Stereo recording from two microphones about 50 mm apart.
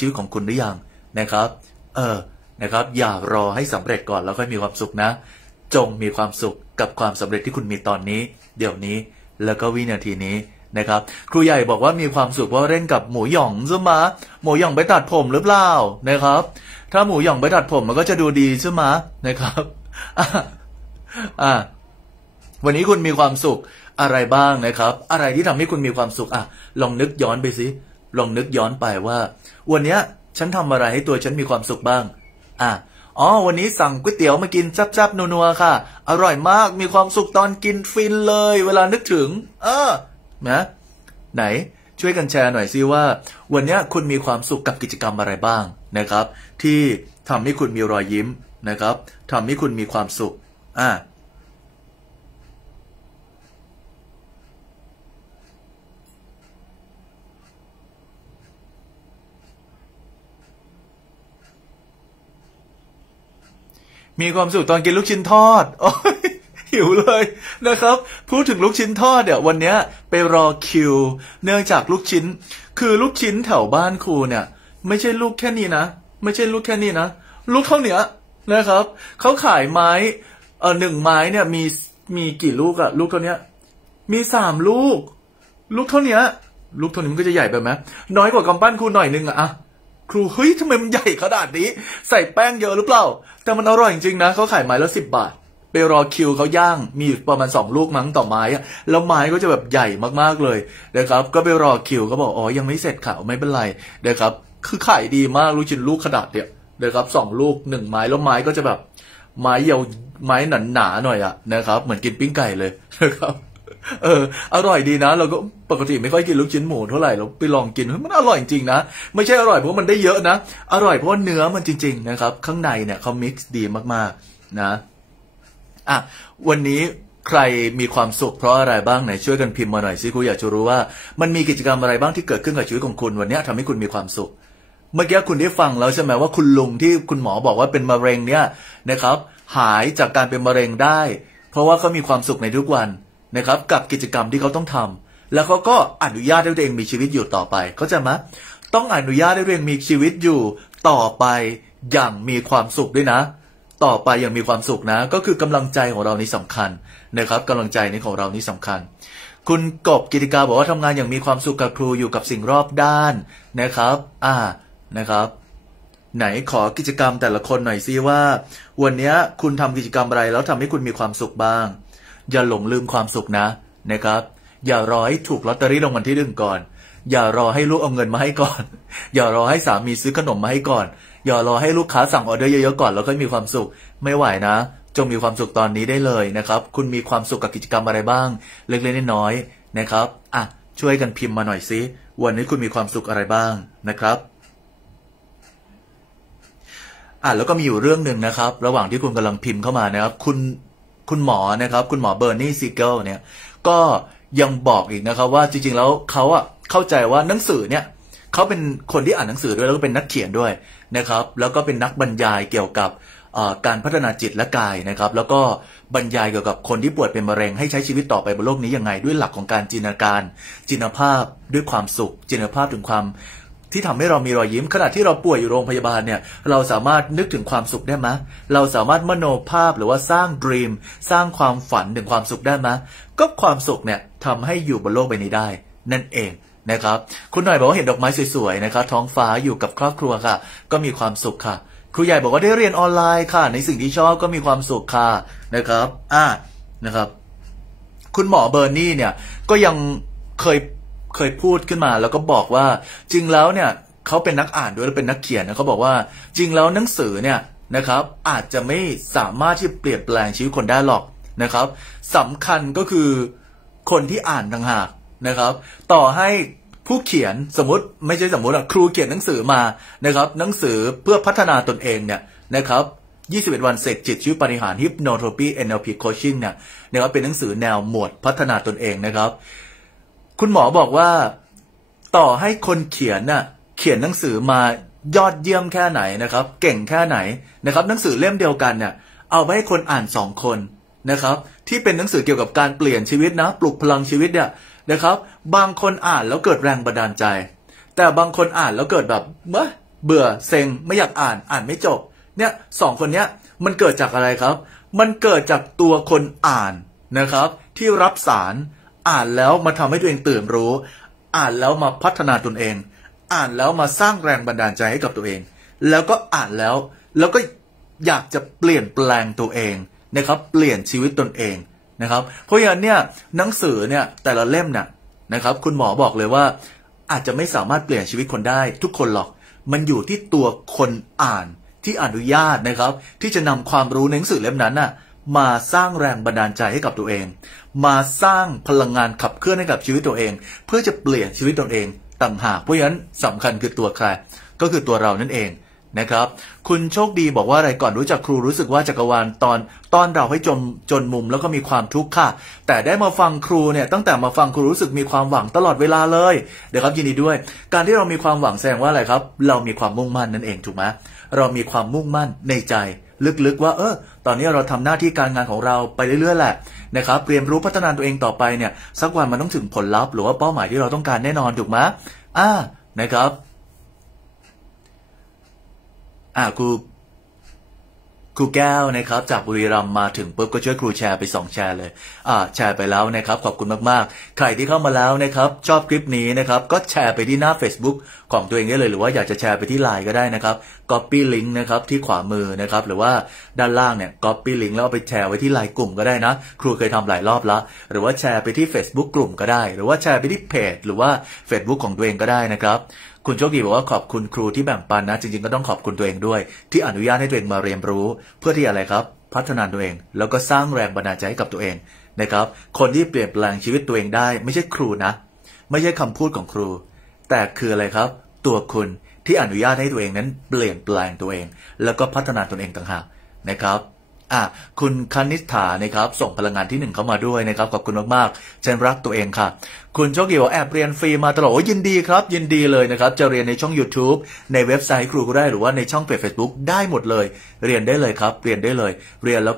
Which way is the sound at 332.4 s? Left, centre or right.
Right.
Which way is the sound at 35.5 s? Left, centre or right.
Centre.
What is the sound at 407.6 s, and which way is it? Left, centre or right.
Speech, centre.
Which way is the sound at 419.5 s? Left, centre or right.
Centre.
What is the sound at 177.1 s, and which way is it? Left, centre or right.
Speech, right.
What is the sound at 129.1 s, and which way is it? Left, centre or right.
Speech, right.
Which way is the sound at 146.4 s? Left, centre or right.
Right.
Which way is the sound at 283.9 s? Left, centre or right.
Centre.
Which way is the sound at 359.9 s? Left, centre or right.
Right.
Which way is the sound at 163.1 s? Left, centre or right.
Right.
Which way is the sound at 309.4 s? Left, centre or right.
Centre.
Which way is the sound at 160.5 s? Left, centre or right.
Right.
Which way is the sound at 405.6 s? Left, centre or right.
Right.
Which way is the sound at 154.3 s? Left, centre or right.
Right.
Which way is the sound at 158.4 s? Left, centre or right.
Centre.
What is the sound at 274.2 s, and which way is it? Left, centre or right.
Speech, right.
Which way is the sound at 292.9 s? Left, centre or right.
Right.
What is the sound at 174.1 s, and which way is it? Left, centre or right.
Speech, right.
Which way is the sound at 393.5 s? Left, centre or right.
Right.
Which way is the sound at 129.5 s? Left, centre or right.
Right.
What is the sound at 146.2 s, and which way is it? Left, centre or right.
Speech, right.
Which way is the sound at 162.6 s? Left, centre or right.
Centre.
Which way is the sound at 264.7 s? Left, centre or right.
Right.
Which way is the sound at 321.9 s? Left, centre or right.
Right.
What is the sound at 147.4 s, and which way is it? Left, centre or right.
Speech, right.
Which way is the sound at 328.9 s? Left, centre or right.
Right.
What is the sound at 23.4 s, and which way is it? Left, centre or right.
Music, centre.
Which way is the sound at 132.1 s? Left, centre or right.
Centre.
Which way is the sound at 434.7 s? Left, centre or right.
Right.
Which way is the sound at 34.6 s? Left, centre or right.
Right.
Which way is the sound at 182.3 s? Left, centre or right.
Right.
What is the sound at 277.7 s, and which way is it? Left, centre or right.
Speech, centre.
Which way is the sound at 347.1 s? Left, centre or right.
Centre.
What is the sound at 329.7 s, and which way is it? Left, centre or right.
A man's voice, right.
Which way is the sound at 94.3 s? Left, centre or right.
Centre.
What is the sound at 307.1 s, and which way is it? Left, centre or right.
Speech, right.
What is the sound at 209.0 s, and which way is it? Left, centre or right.
Speech, right.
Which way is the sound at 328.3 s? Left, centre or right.
Right.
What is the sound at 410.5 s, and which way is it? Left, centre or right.
Speech, right.